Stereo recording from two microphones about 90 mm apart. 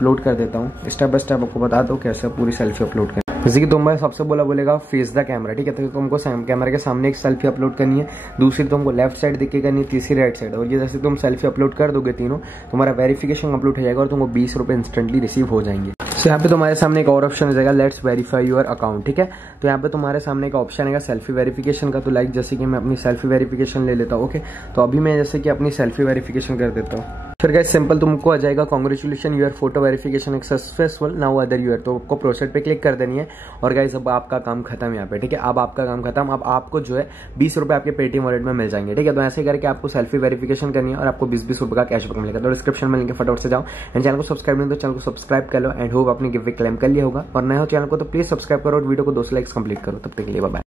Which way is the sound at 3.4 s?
20° right (ahead or behind).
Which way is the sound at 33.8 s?
20° right (ahead or behind).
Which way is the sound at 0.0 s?
20° left (ahead or behind).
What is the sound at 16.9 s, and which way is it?
Speech, 20° right (ahead or behind).